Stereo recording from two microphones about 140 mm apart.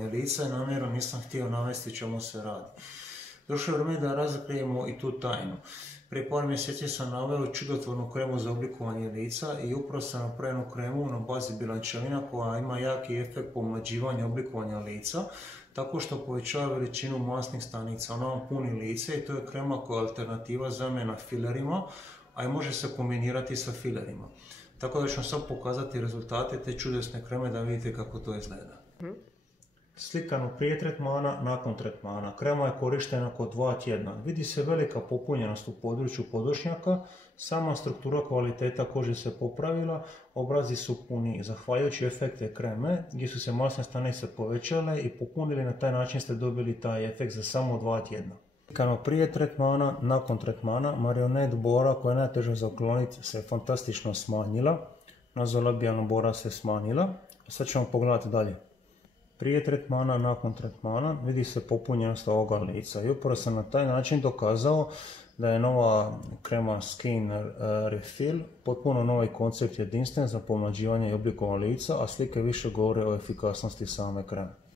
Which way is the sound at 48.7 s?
45° left (ahead or behind).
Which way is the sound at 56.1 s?
50° left (ahead or behind).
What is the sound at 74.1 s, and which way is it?
Speech, 40° left (ahead or behind).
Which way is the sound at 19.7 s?
15° right (ahead or behind).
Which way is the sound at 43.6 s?
15° left (ahead or behind).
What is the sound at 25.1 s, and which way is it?
Speech, 15° right (ahead or behind).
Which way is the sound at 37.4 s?
15° left (ahead or behind).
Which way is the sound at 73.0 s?
60° left (ahead or behind).